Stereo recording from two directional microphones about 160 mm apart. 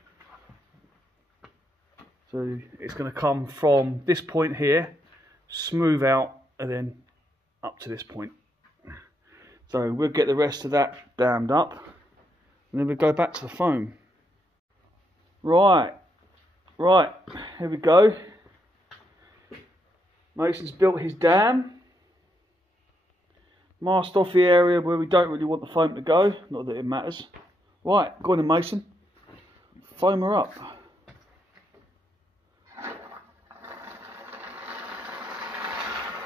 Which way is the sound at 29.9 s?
30° right (ahead or behind).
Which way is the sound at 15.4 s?
30° right (ahead or behind).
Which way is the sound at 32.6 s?
15° right (ahead or behind).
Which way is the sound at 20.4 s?
20° right (ahead or behind).